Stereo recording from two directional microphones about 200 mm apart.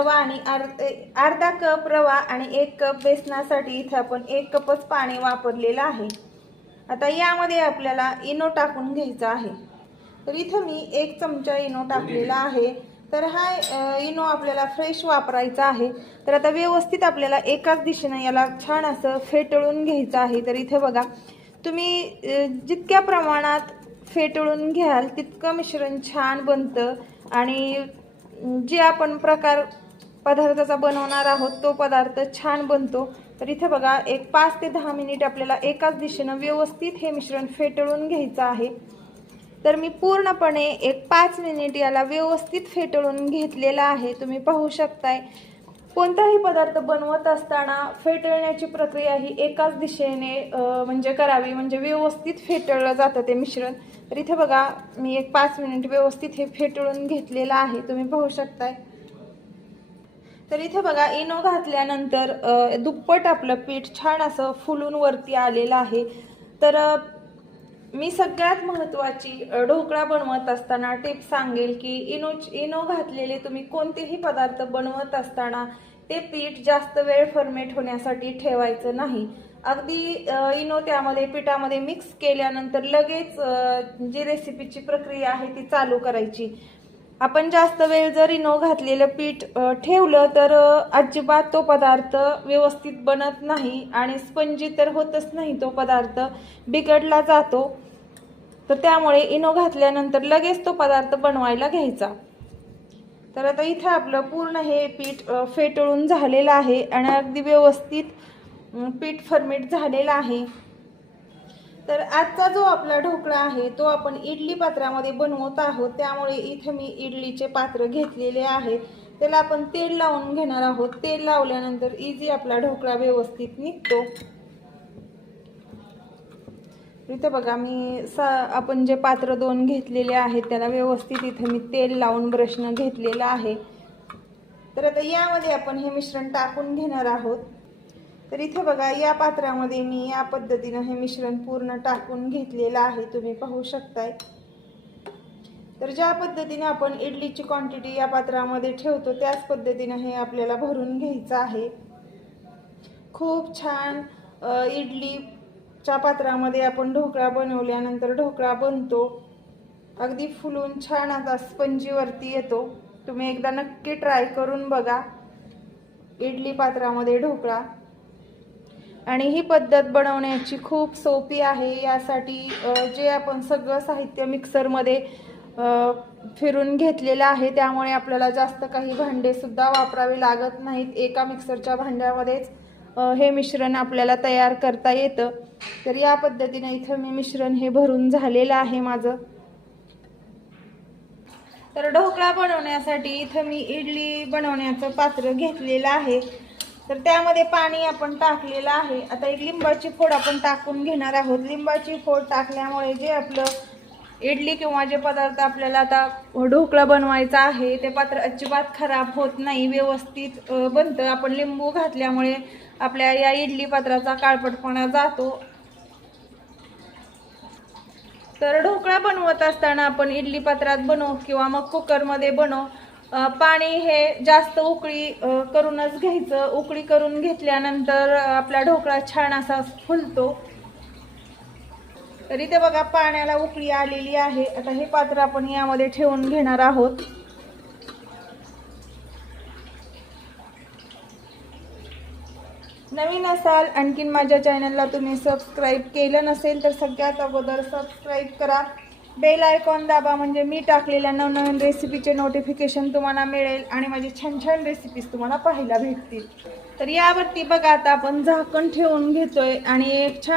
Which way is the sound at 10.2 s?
15° left (ahead or behind).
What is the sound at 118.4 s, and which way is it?
Speech, 25° left (ahead or behind).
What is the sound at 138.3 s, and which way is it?
Speech, 15° left (ahead or behind).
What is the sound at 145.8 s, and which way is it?
A woman's voice, 25° left (ahead or behind).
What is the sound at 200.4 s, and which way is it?
A woman's voice, 5° right (ahead or behind).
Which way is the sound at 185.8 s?
20° left (ahead or behind).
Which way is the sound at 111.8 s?
Centre (ahead or behind).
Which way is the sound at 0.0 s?
25° left (ahead or behind).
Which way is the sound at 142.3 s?
20° left (ahead or behind).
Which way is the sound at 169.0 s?
Centre (ahead or behind).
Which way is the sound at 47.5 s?
15° right (ahead or behind).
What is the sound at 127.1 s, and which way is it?
A woman's voice, 15° left (ahead or behind).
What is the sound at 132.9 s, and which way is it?
Speech, 30° right (ahead or behind).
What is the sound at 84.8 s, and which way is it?
A woman's voice, 5° right (ahead or behind).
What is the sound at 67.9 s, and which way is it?
A woman's voice, centre (ahead or behind).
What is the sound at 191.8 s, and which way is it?
A woman's voice, centre (ahead or behind).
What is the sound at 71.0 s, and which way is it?
A woman's voice, 10° left (ahead or behind).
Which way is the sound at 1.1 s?
5° left (ahead or behind).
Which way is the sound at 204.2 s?
Centre (ahead or behind).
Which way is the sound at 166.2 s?
20° left (ahead or behind).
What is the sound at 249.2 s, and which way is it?
A woman's voice, 10° right (ahead or behind).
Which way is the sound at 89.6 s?
10° right (ahead or behind).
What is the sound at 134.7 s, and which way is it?
Speech, 25° left (ahead or behind).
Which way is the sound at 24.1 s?
5° left (ahead or behind).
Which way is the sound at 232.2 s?
Centre (ahead or behind).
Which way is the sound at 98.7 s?
5° right (ahead or behind).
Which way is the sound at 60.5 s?
Centre (ahead or behind).